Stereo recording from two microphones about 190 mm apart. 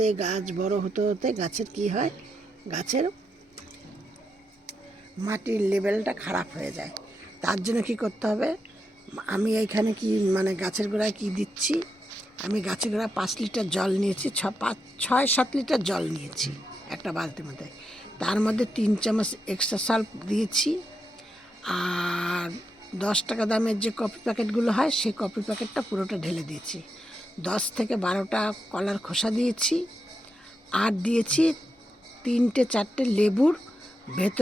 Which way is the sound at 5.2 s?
10° right (ahead or behind).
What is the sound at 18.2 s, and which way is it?
Speech, 5° left (ahead or behind).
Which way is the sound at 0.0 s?
35° right (ahead or behind).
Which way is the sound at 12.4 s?
Centre (ahead or behind).